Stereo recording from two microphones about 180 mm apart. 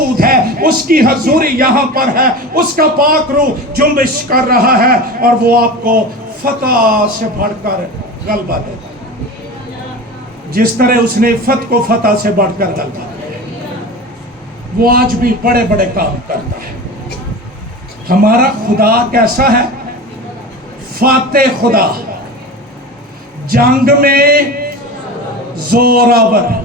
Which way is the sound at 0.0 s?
55° right (ahead or behind).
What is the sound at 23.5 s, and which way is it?
A man's voice, 55° right (ahead or behind).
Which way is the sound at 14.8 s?
55° right (ahead or behind).